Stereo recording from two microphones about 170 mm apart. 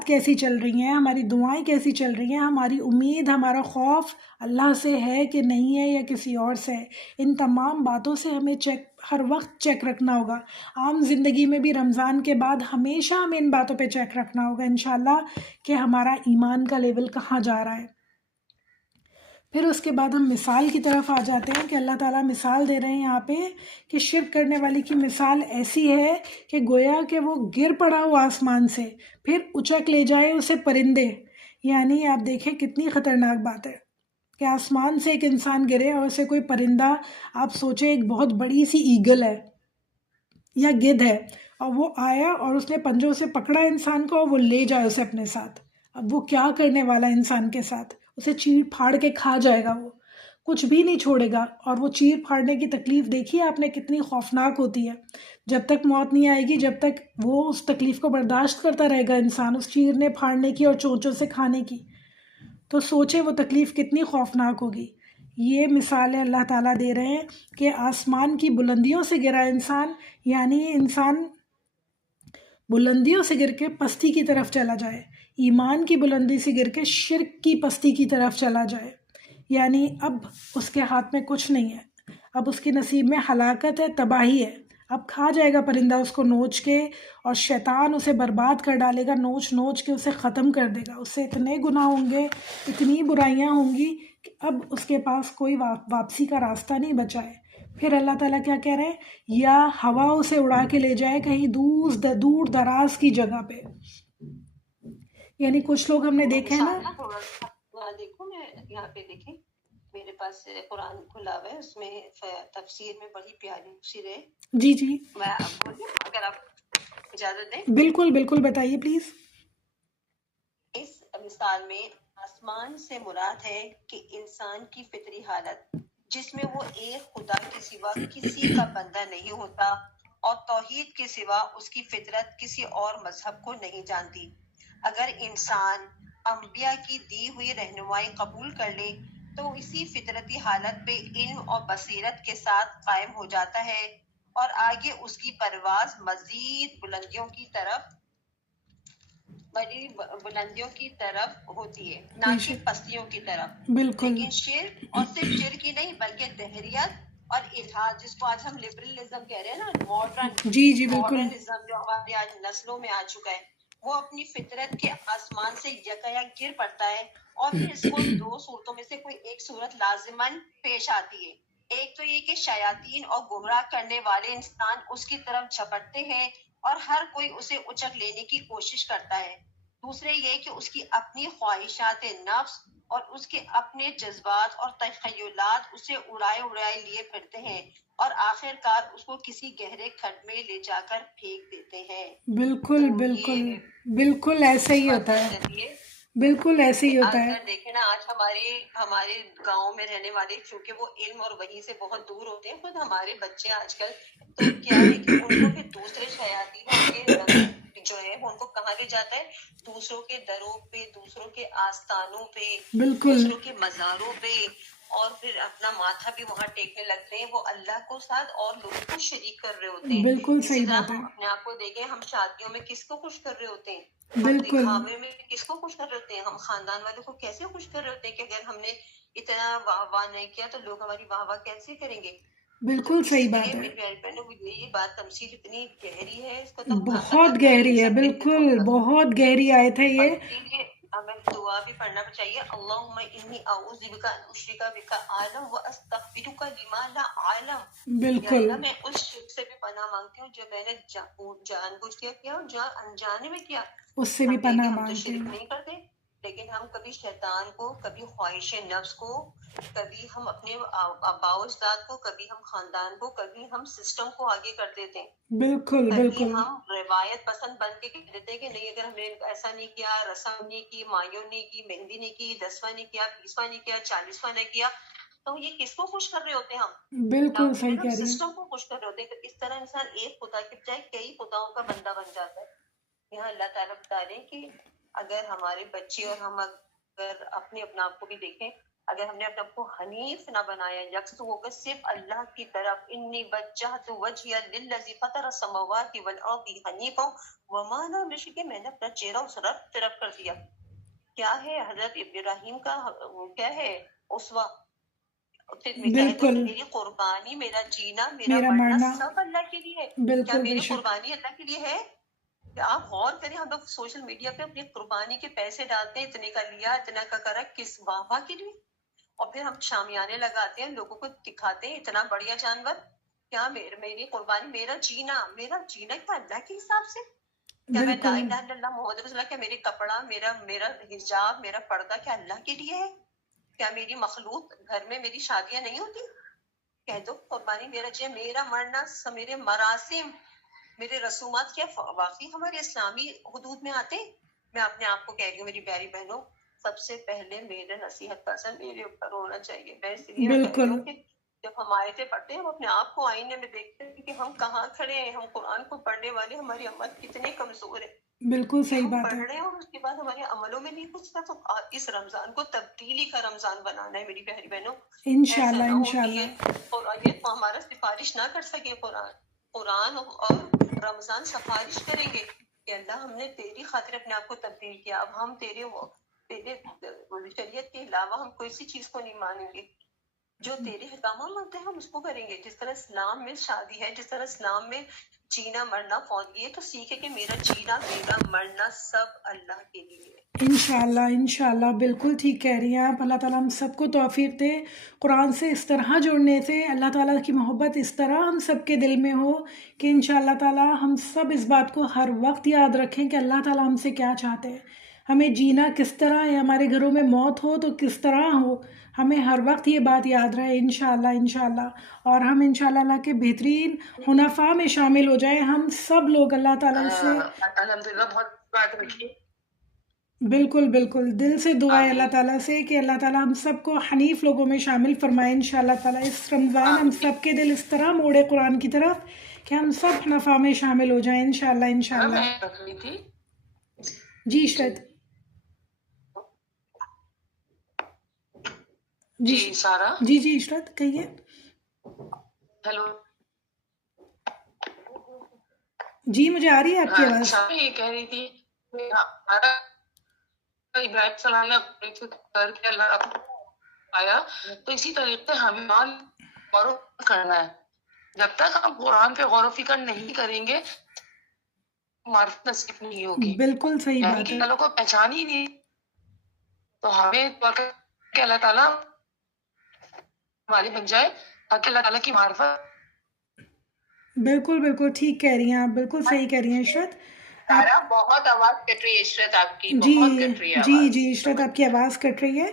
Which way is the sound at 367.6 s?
35° left (ahead or behind).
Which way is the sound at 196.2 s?
55° left (ahead or behind).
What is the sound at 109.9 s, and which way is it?
Speech, 20° left (ahead or behind).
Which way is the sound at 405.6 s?
45° left (ahead or behind).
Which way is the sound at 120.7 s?
25° left (ahead or behind).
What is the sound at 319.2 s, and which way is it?
A woman's voice, 35° left (ahead or behind).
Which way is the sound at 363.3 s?
40° left (ahead or behind).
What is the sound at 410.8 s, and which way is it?
Speech, 60° left (ahead or behind).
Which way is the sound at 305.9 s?
40° left (ahead or behind).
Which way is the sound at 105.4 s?
20° left (ahead or behind).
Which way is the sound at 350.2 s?
45° left (ahead or behind).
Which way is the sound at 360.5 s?
40° left (ahead or behind).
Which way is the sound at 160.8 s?
30° left (ahead or behind).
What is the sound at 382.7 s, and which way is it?
A woman's voice, 45° left (ahead or behind).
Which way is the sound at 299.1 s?
40° left (ahead or behind).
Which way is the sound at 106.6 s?
15° left (ahead or behind).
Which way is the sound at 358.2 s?
45° left (ahead or behind).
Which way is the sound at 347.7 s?
40° left (ahead or behind).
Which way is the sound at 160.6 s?
40° left (ahead or behind).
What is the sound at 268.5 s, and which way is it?
A woman's voice, 35° left (ahead or behind).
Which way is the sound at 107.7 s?
25° left (ahead or behind).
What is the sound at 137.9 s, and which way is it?
A woman's voice, 25° left (ahead or behind).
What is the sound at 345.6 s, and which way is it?
A woman's voice, 30° left (ahead or behind).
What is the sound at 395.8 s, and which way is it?
Speech, 40° left (ahead or behind).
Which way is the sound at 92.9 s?
30° left (ahead or behind).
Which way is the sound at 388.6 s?
70° left (ahead or behind).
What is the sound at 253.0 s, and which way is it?
A woman's voice, 30° left (ahead or behind).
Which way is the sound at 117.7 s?
35° left (ahead or behind).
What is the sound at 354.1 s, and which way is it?
A woman's voice, 35° left (ahead or behind).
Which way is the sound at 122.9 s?
20° left (ahead or behind).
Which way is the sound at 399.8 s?
65° left (ahead or behind).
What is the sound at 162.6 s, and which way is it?
A woman's voice, 25° left (ahead or behind).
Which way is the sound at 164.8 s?
25° left (ahead or behind).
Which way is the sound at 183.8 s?
25° left (ahead or behind).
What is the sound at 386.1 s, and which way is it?
Speech, 40° left (ahead or behind).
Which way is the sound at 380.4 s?
40° left (ahead or behind).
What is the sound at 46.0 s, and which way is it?
Speech, 30° left (ahead or behind).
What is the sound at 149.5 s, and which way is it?
A woman's voice, 25° left (ahead or behind).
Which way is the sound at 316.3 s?
35° left (ahead or behind).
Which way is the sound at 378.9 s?
45° left (ahead or behind).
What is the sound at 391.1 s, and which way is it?
Speech, 45° left (ahead or behind).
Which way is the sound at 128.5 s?
20° left (ahead or behind).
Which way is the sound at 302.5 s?
30° left (ahead or behind).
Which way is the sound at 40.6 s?
35° left (ahead or behind).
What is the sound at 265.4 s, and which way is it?
Speech, 45° left (ahead or behind).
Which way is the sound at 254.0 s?
45° left (ahead or behind).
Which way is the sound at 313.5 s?
35° left (ahead or behind).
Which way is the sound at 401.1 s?
45° left (ahead or behind).